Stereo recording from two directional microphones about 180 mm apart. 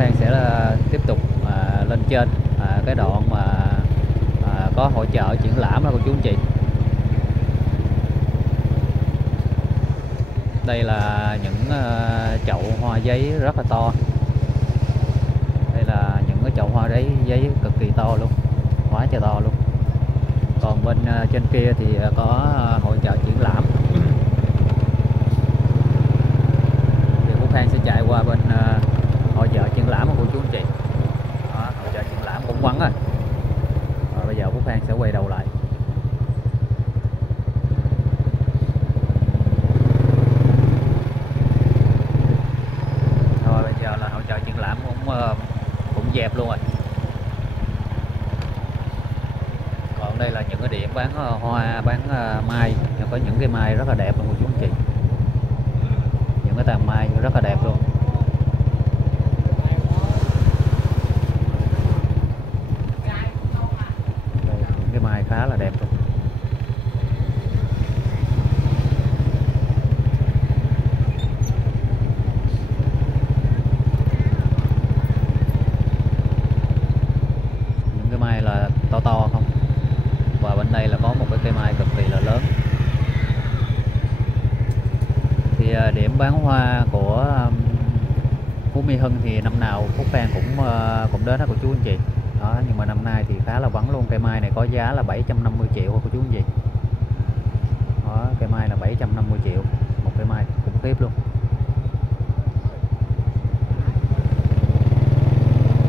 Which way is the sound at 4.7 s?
Centre (ahead or behind).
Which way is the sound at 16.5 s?
Centre (ahead or behind).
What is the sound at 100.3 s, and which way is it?
Speech, 15° left (ahead or behind).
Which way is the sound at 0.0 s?
5° left (ahead or behind).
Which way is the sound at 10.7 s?
Centre (ahead or behind).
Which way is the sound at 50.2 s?
20° left (ahead or behind).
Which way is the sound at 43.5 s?
15° left (ahead or behind).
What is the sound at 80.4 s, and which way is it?
Vehicle, centre (ahead or behind).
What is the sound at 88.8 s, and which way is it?
Speech, 5° left (ahead or behind).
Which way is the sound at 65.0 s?
10° left (ahead or behind).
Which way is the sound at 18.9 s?
Centre (ahead or behind).